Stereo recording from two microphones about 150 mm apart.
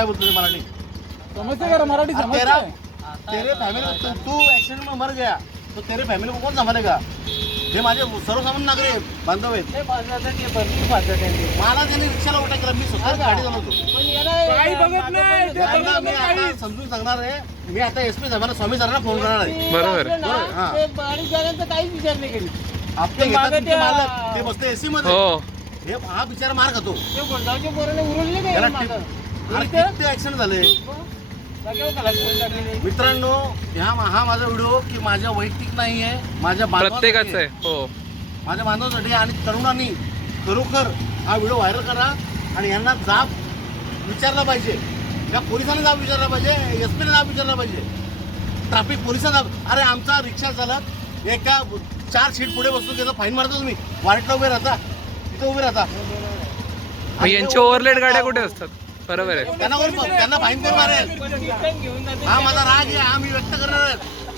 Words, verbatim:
मराठी समझते क्या मराठी तेरा तेरे फैमिली तू तू एक्सीडेंट में मर गया तो तेरे फैमिली को कौन संभालेगा? हे माझे सर्वसामान्य नागरिक बांधव आहेत. मला त्यांनी रिक्षाला उलटा केला, मी स्वतः गाडी चालवतो. मी आता समजून सांगणार आहे. मी आता एस पी साहेबांना स्वामी सरांना फोन करणार आहे. बरोबर काहीच विचार नाही केली. आपले ते बसते एसी मध्ये, हे हा बिचारा मार खातो. ऍक्सिडेंट झाले. मित्रांनो, हा हा माझा व्हिडिओ की माझ्या वैयक्तिक नाही आहे, माझ्या प्रत्येकाचा आहे. हो, माझ्या बांधवांसाठी. आणि तरुणांनी खरोखर हा व्हिडिओ व्हायरल करा आणि यांना जाब विचारला पाहिजे. या पोलिसांना जाब विचारला पाहिजे, एस पीने जाब विचारला पाहिजे, ट्रॅफिक पोलिसांना. अरे आमचा रिक्षा चालक एका चार सीट पुढे बसून त्याचा फाईन मारतो. तुम्ही वारेटला उभे राहता, तिथे उभे राहता. यांच्या ओव्हरलेट गाड्या कुठे असतात? बरोबर आहे. त्यांना त्यांना फाईन कोण मारेल? हा माझा राग आहे, हा मी व्यक्त करणार आहे.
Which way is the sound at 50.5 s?
25° left (ahead or behind).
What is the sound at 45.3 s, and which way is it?
Speech, 25° left (ahead or behind).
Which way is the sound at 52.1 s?
30° left (ahead or behind).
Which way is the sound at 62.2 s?
25° left (ahead or behind).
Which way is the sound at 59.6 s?
25° left (ahead or behind).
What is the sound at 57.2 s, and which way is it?
Speech, 20° left (ahead or behind).